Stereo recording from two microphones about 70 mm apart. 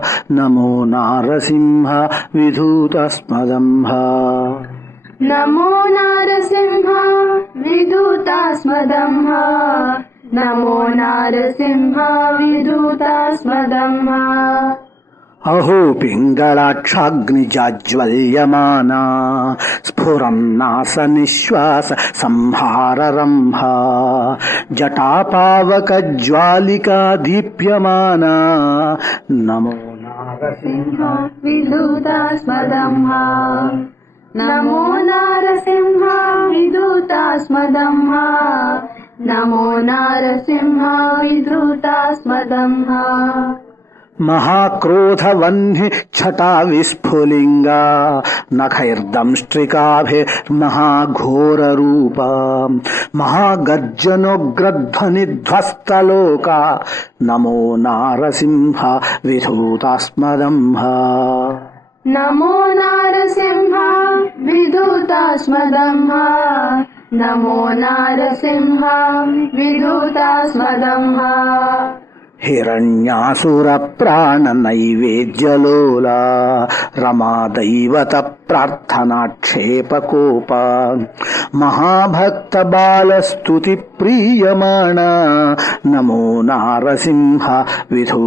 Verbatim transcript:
నమో నారసింహ విధూతస్మదంహ. నమో నారసింహ విధూతస్మదంహ. నమో నారసింహ విధూతస్మదంహ. అహో పింగళాక్షాగ్నిజాజ్వల్యమానా స్ఫురన్నాస నిశ్వాస సంహారరంభ. జటాపావకజ్వాలికా దీప్యమానా నమో నారసింహ విధూతస్మదంహ. నమో నారసింహ విధూతస్మదంహ. నమో నారసింహ విధూతస్మదంహ. మహాక్రోధవహ్ని ఛటా విస్ఫులింగా నఖైర్దంష్ట్రికాభిర్మహాఘోరరూపా మహాగర్జనోగ్రధ్వనిధ్వస్తలోకా నమో నారసింహ విధూతస్మదంహ. నమో నారసింహ విధూతస్మదంహ. నమో నారసింహ విధూతస్మదంహ. హిరణ్యాసుర ప్రాణ నైవేద్యలోలా రమా దైవత ప్రార్థనాక్షేపకోపా మహాభక్త బాలస్తుతి ప్రీయమాణ నమో నారసింహ విధూ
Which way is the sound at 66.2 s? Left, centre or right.
Left.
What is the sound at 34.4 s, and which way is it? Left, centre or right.
Mantra, left.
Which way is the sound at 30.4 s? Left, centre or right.
Left.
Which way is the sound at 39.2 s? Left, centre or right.
Left.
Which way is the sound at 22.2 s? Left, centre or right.
Left.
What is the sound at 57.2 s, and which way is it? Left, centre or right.
A man's voice, left.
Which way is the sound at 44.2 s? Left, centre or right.
Left.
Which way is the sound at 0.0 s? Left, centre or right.
Left.